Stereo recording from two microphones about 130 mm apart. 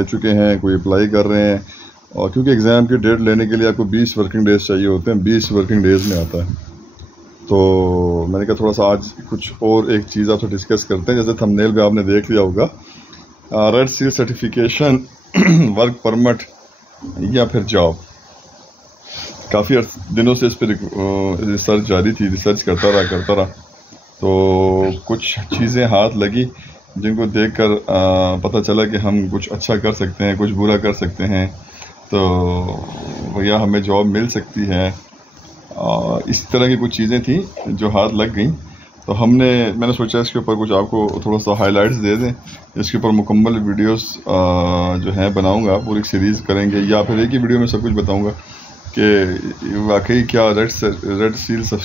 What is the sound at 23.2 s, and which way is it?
Speech, 15° right (ahead or behind).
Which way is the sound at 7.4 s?
20° right (ahead or behind).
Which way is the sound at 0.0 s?
20° right (ahead or behind).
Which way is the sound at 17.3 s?
15° right (ahead or behind).